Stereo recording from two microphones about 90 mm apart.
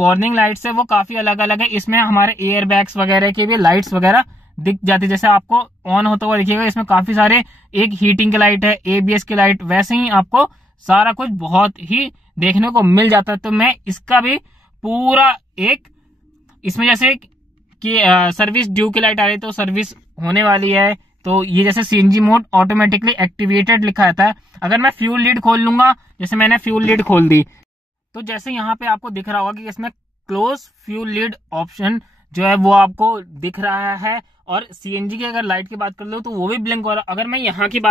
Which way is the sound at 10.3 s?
Centre (ahead or behind).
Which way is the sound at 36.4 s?
25° right (ahead or behind).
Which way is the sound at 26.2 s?
15° left (ahead or behind).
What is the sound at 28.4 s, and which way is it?
Speech, centre (ahead or behind).